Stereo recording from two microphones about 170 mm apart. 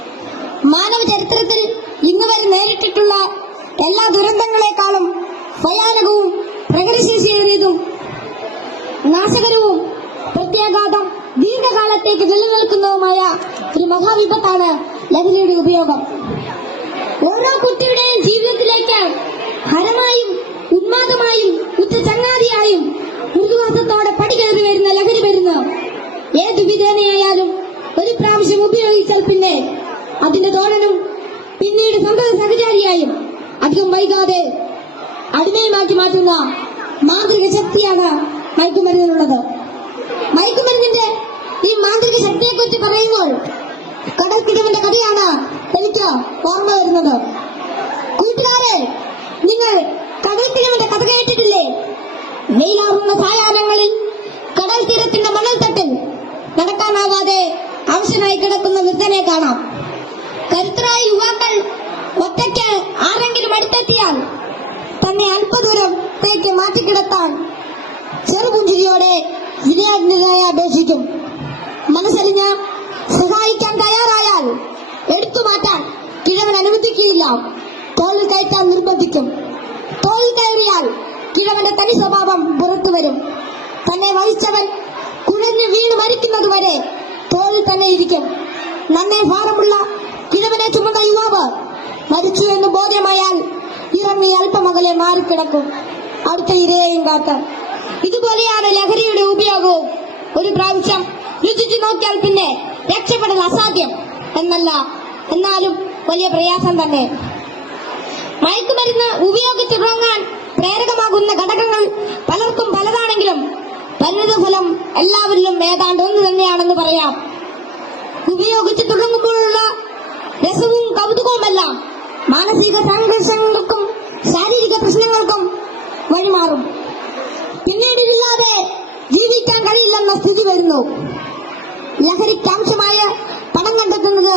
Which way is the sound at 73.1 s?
20° right (ahead or behind).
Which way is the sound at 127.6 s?
15° right (ahead or behind).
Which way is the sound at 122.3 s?
15° right (ahead or behind).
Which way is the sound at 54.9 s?
5° right (ahead or behind).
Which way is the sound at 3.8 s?
20° right (ahead or behind).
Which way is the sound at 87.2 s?
20° right (ahead or behind).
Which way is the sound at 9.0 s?
10° right (ahead or behind).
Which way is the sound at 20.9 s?
10° right (ahead or behind).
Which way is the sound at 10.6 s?
15° right (ahead or behind).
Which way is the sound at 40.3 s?
15° right (ahead or behind).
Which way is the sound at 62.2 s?
Centre (ahead or behind).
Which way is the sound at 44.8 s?
20° right (ahead or behind).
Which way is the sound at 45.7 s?
20° right (ahead or behind).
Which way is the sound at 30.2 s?
10° right (ahead or behind).